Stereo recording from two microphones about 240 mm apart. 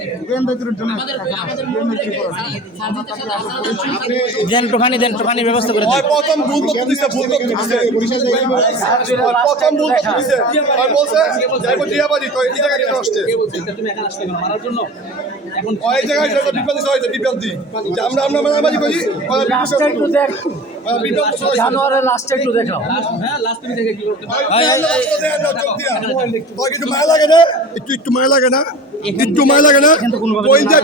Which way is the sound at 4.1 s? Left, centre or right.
Left.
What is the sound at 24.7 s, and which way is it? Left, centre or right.
Speech, centre.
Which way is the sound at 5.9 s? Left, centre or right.
Centre.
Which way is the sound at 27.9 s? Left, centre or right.
Left.